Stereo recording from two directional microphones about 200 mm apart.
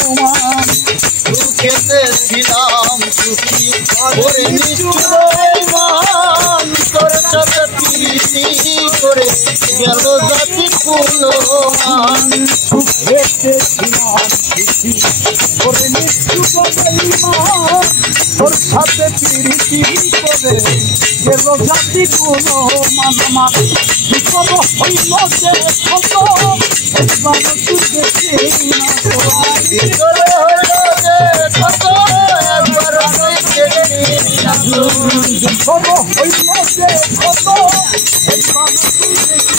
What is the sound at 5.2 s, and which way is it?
Music, 30° right (ahead or behind).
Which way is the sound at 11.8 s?
30° right (ahead or behind).